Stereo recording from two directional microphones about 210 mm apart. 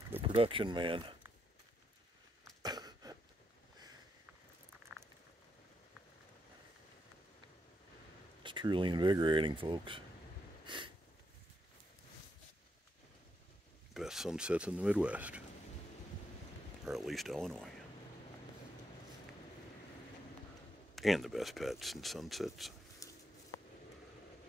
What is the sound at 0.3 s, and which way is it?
Speech, 25° right (ahead or behind).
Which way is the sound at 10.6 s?
25° right (ahead or behind).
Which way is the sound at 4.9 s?
5° right (ahead or behind).